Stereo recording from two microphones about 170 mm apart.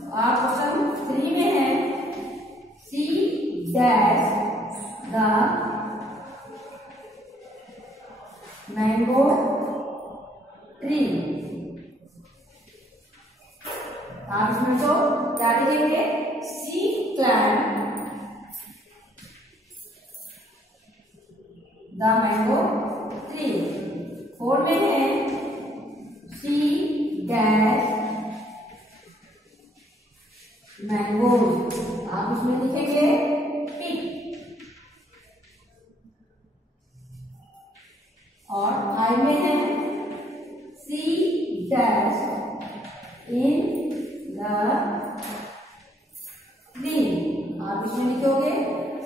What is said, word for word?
Option three में है C dash the mango tree. आप इसमें तो क्या लिखेंगे, सी climb the mango tree. Four में है सी डैश मैंगो, आप उसमें लिखेंगे पिक। और फाइव में है C dash in the tree, आप इसमें लिखोगे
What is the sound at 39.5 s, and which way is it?
Music, centre (ahead or behind).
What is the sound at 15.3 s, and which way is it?
Music, 20° right (ahead or behind).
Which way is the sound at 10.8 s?
Centre (ahead or behind).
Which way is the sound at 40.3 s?
Centre (ahead or behind).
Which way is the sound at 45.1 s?
Centre (ahead or behind).